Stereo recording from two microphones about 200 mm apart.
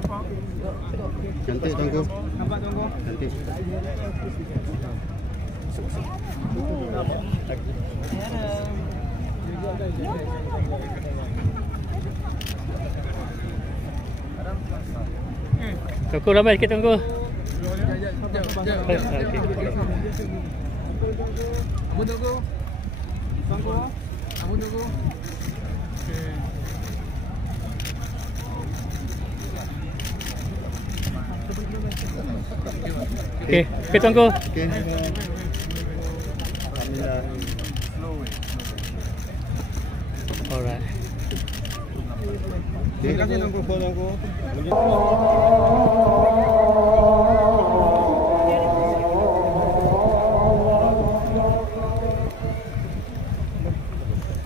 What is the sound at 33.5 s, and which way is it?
Speech, centre (ahead or behind).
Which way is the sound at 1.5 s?
50° left (ahead or behind).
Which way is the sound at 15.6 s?
Centre (ahead or behind).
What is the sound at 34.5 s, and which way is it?
Speech, 50° left (ahead or behind).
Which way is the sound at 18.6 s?
60° left (ahead or behind).